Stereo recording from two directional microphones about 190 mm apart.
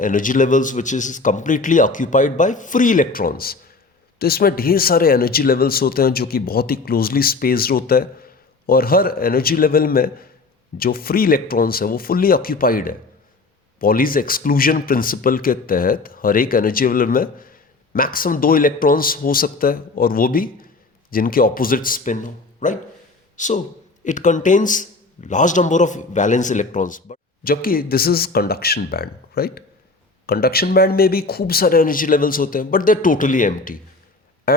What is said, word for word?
Energy levels which is completely occupied by free electrons. तो इसमें ढेर सारे एनर्जी लेवल्स होते हैं जो कि बहुत ही क्लोजली स्पेस्ड होता है, और हर एनर्जी लेवल में जो फ्री इलेक्ट्रॉन्स है वो फुल्ली ऑक्यूपाइड है। पॉलीज एक्सक्लूजन प्रिंसिपल के तहत हर एक एनर्जी लेवल में मैक्सिमम दो इलेक्ट्रॉन्स हो सकता है, और वो भी जिनके ऑपोजिट स्पिन हो, right. So it contains large number of valence electrons, जबकि this is conduction band, right. Conduction band में भी खूब सारे एनर्जी लेवल्स होते हैं, but they are totally empty.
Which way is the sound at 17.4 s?
50° left (ahead or behind).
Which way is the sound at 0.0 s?
45° left (ahead or behind).